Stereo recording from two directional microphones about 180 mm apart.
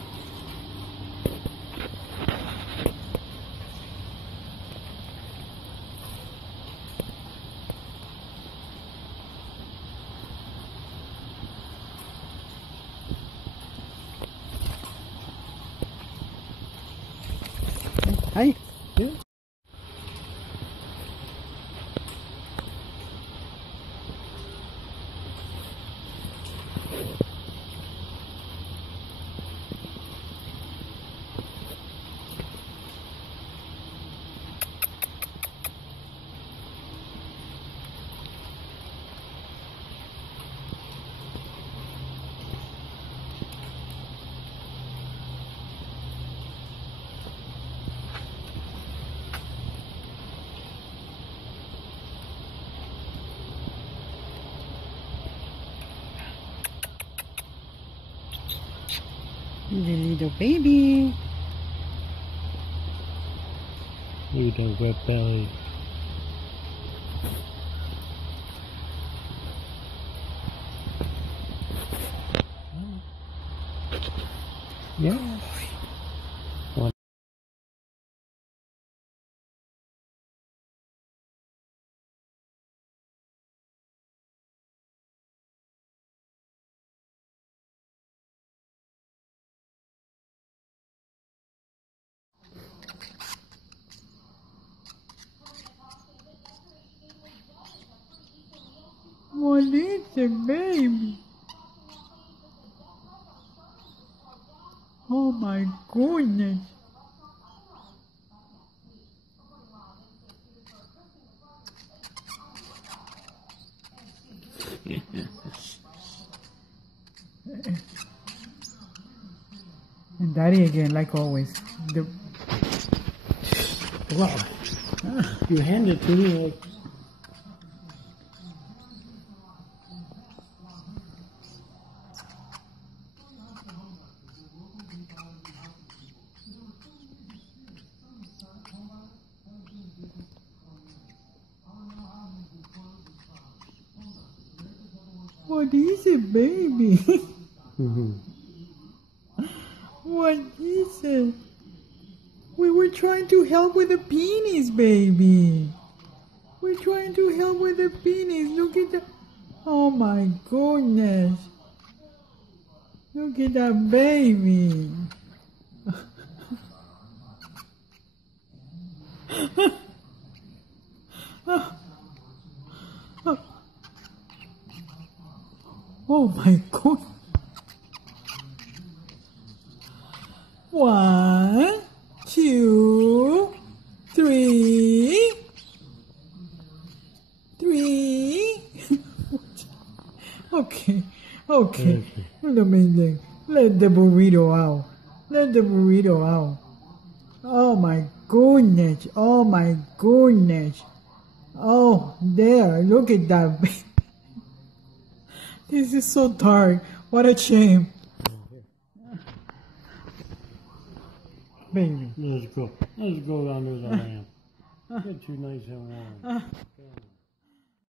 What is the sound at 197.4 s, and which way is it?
A woman's voice, 45° right (ahead or behind).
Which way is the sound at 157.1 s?
40° right (ahead or behind).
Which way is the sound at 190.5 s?
45° right (ahead or behind).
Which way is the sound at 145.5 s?
35° right (ahead or behind).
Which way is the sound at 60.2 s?
Centre (ahead or behind).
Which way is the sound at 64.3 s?
35° left (ahead or behind).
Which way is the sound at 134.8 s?
15° right (ahead or behind).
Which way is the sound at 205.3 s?
45° right (ahead or behind).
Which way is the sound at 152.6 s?
40° right (ahead or behind).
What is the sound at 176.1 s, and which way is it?
Speech, 40° right (ahead or behind).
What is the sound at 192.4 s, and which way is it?
Speech, 45° right (ahead or behind).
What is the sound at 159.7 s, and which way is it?
Speech, 45° right (ahead or behind).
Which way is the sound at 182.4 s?
40° right (ahead or behind).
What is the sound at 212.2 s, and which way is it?
Speech, 40° left (ahead or behind).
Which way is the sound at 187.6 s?
45° right (ahead or behind).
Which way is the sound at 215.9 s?
5° right (ahead or behind).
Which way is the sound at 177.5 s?
30° right (ahead or behind).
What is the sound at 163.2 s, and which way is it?
Speech, 45° right (ahead or behind).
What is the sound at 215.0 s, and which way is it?
Speech, 20° left (ahead or behind).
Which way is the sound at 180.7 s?
45° right (ahead or behind).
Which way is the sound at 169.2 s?
40° right (ahead or behind).